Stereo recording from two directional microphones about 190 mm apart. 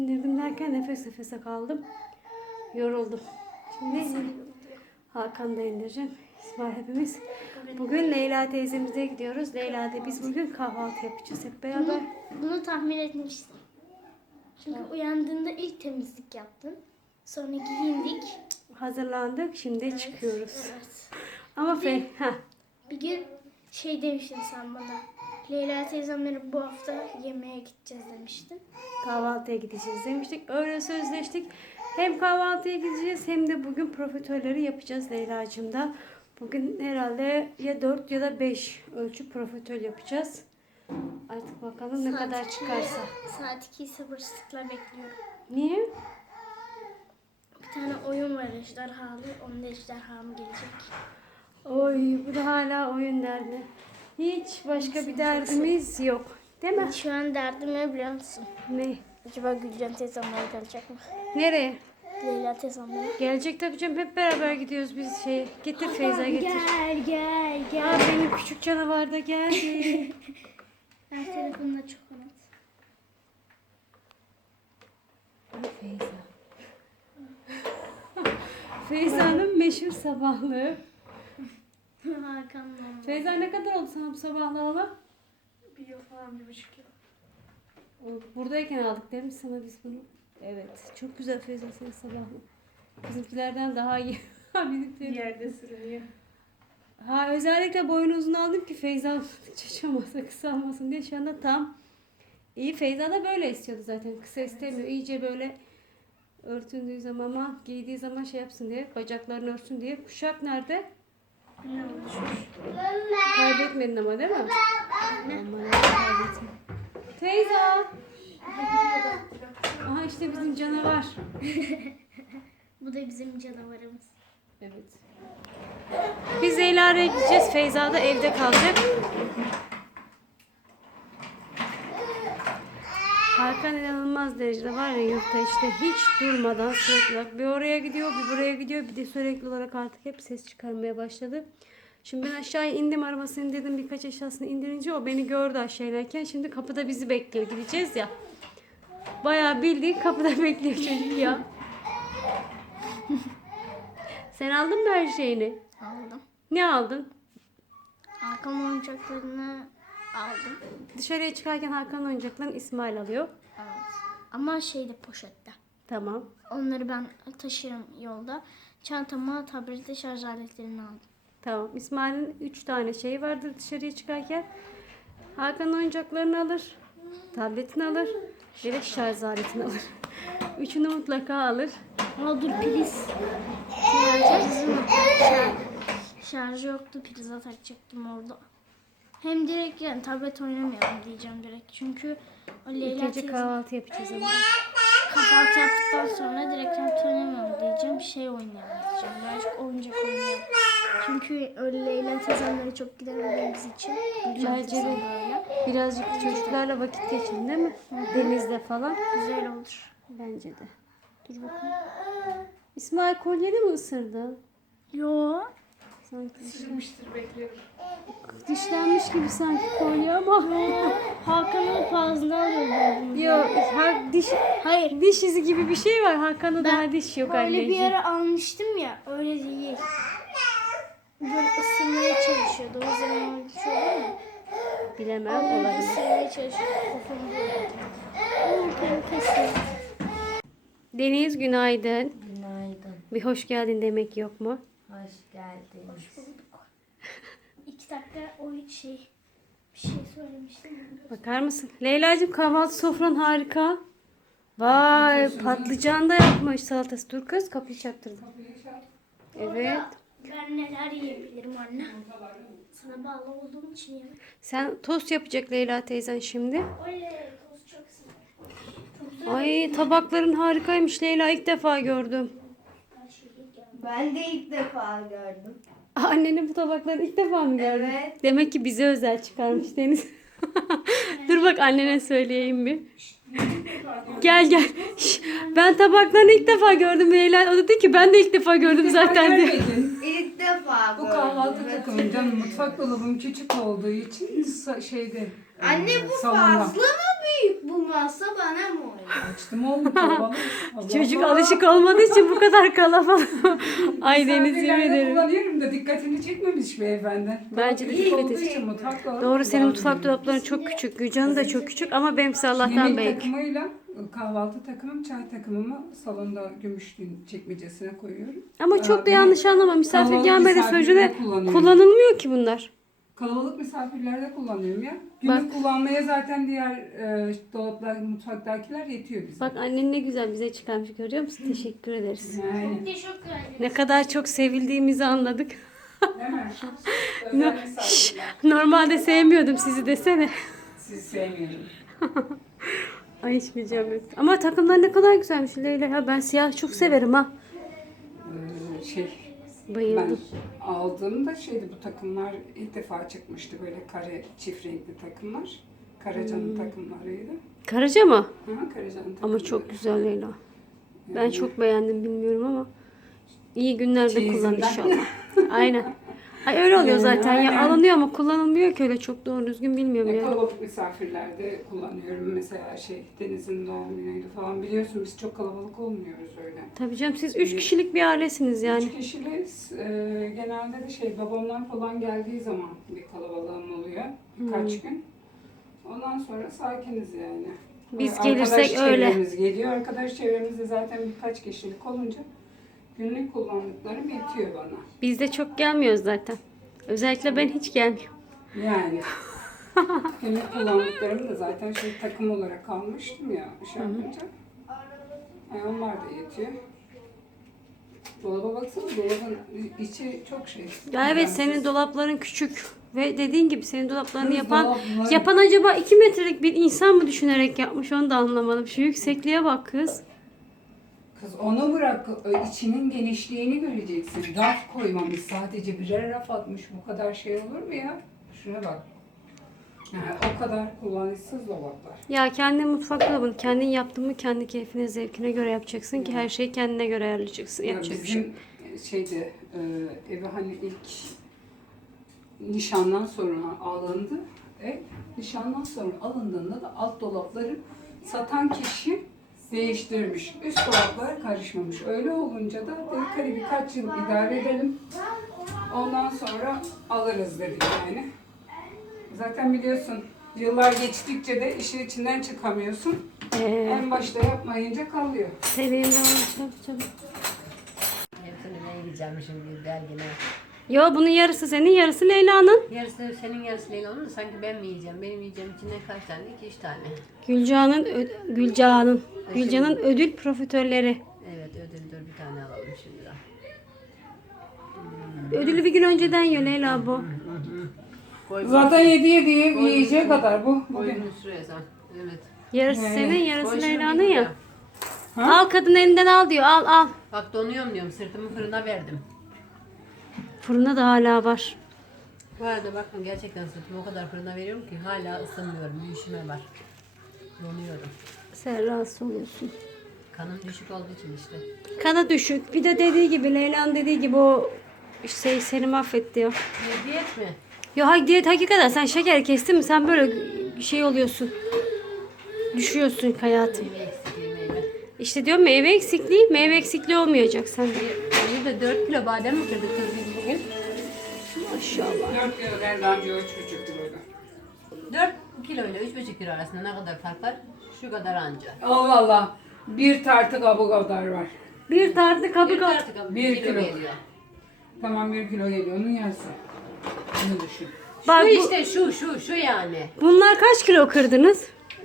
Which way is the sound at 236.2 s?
20° left (ahead or behind).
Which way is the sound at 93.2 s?
50° right (ahead or behind).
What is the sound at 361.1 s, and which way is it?
A woman's voice, 5° left (ahead or behind).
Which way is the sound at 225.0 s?
15° right (ahead or behind).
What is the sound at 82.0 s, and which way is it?
A woman's voice, 60° right (ahead or behind).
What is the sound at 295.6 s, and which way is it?
A woman's voice, 55° left (ahead or behind).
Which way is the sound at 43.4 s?
25° left (ahead or behind).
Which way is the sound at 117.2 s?
50° right (ahead or behind).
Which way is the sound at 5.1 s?
15° right (ahead or behind).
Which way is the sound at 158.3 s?
20° left (ahead or behind).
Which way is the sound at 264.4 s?
5° left (ahead or behind).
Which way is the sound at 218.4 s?
15° right (ahead or behind).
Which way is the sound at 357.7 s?
5° left (ahead or behind).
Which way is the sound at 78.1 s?
50° right (ahead or behind).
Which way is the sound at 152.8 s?
25° left (ahead or behind).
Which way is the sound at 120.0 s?
50° right (ahead or behind).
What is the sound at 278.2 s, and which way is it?
A woman's voice, 5° right (ahead or behind).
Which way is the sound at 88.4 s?
55° right (ahead or behind).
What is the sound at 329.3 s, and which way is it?
A woman's voice, 25° left (ahead or behind).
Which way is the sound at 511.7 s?
Centre (ahead or behind).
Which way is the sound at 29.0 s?
10° right (ahead or behind).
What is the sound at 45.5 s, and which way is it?
A woman's voice, centre (ahead or behind).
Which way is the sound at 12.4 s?
15° left (ahead or behind).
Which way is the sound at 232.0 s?
15° left (ahead or behind).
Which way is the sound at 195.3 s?
20° left (ahead or behind).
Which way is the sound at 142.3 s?
Centre (ahead or behind).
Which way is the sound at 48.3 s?
20° left (ahead or behind).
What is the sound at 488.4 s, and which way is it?
Speech, 30° left (ahead or behind).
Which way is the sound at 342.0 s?
5° left (ahead or behind).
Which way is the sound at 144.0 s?
10° right (ahead or behind).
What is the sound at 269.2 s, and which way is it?
A woman's voice, 5° left (ahead or behind).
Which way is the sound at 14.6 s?
20° left (ahead or behind).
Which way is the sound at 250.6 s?
15° left (ahead or behind).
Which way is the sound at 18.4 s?
10° right (ahead or behind).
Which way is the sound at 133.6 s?
10° right (ahead or behind).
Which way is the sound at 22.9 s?
20° left (ahead or behind).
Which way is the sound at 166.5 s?
15° left (ahead or behind).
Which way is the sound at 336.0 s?
Centre (ahead or behind).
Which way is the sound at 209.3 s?
15° left (ahead or behind).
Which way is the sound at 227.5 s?
15° left (ahead or behind).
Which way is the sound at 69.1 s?
35° right (ahead or behind).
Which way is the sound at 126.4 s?
5° right (ahead or behind).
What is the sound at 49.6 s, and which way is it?
A woman's voice, 25° left (ahead or behind).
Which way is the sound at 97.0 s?
50° right (ahead or behind).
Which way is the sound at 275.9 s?
15° right (ahead or behind).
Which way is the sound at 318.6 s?
15° left (ahead or behind).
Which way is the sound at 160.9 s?
10° right (ahead or behind).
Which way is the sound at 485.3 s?
10° left (ahead or behind).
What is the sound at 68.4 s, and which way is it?
A woman's voice, 10° right (ahead or behind).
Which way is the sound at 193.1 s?
10° right (ahead or behind).